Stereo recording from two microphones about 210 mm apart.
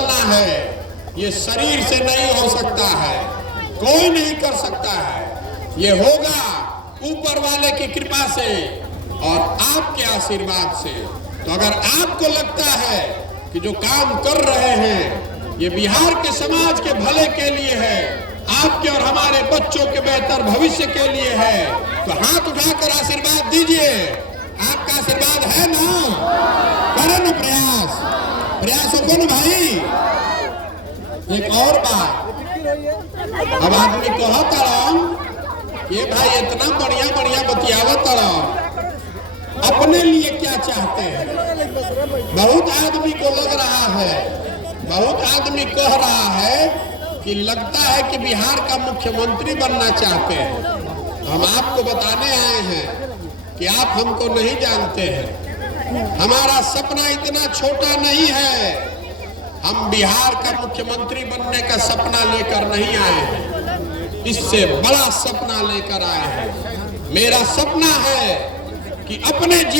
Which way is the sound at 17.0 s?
40° left (ahead or behind).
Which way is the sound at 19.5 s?
Centre (ahead or behind).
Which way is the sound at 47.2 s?
40° left (ahead or behind).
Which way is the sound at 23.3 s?
40° left (ahead or behind).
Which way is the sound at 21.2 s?
40° left (ahead or behind).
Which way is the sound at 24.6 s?
40° left (ahead or behind).